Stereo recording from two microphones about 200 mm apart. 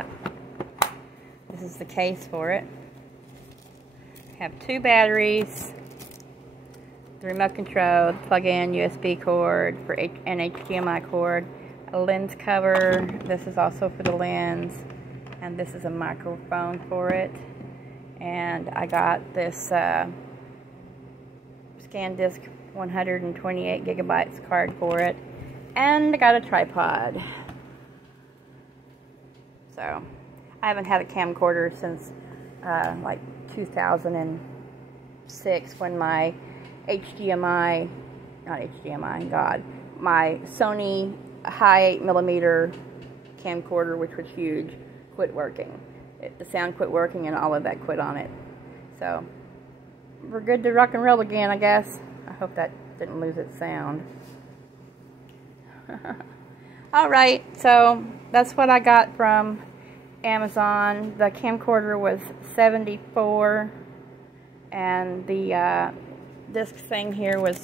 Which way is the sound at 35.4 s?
20° right (ahead or behind).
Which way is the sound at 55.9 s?
5° right (ahead or behind).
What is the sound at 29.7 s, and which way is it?
A woman's voice, 10° right (ahead or behind).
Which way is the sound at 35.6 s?
10° right (ahead or behind).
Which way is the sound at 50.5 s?
10° right (ahead or behind).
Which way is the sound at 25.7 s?
5° right (ahead or behind).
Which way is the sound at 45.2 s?
10° right (ahead or behind).